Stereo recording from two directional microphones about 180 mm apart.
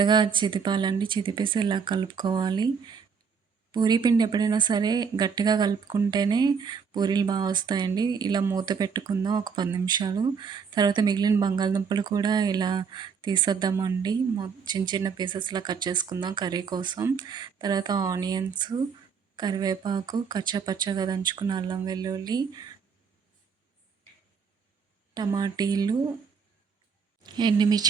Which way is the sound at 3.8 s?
25° right (ahead or behind).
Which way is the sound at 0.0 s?
25° right (ahead or behind).